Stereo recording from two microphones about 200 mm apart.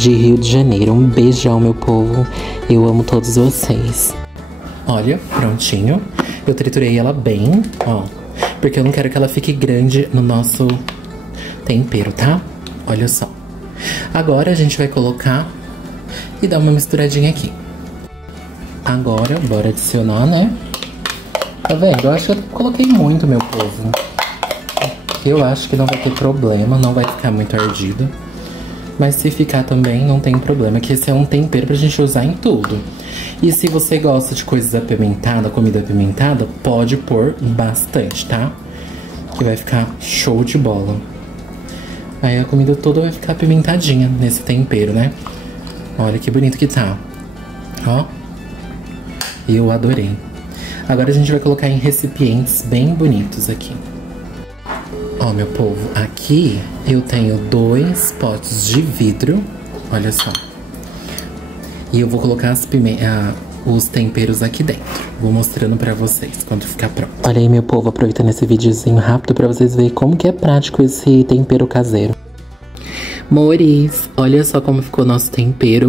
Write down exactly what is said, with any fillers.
de Rio de Janeiro. Um beijão, meu povo. Eu amo todos vocês. Olha, prontinho. Eu triturei ela bem, ó. Porque eu não quero que ela fique grande no nosso tempero, tá? Olha só. Agora a gente vai colocar e dar uma misturadinha aqui. Agora, bora adicionar, né? Tá vendo? Eu acho que eu coloquei muito, meu povo. Eu acho que não vai ter problema, não vai ficar muito ardido. Mas se ficar também, não tem problema, que esse é um tempero pra gente usar em tudo. E se você gosta de coisas apimentadas, comida apimentada, pode pôr bastante, tá? Que vai ficar show de bola. Aí a comida toda vai ficar apimentadinha nesse tempero, né? Olha que bonito que tá. Ó. Eu adorei. Agora a gente vai colocar em recipientes bem bonitos aqui. Ó, meu povo, aqui eu tenho dois potes de vidro. Olha só. E eu vou colocar as pime- ah, os temperos aqui dentro. Vou mostrando pra vocês quando ficar pronto. Olha aí, meu povo, aproveitando esse videozinho rápido pra vocês verem como que é prático esse tempero caseiro. Mores, olha só como ficou nosso tempero.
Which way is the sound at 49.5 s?
45° right (ahead or behind).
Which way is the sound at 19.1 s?
40° right (ahead or behind).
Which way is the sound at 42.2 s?
35° right (ahead or behind).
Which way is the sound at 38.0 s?
40° right (ahead or behind).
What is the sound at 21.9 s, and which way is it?
Speech, 20° right (ahead or behind).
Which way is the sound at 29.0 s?
35° right (ahead or behind).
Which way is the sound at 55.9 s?
45° right (ahead or behind).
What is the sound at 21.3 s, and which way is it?
Dishes, 5° right (ahead or behind).